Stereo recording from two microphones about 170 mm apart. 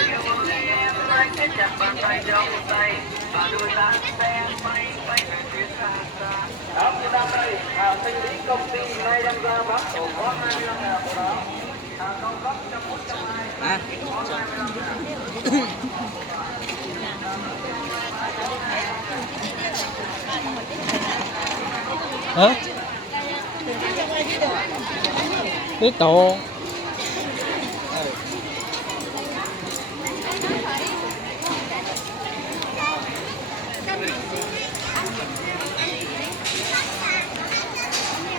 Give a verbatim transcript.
Đó, chị Tâm ơi, à, sinh lý công ty nay đem ra bán sổ có hai mươi lăm ngàn của đó. À, cao cấp một trăm bốn mươi hai. Có hai mươi lăm ngàn. Hả? Cái tổ.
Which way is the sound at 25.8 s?
35° left (ahead or behind).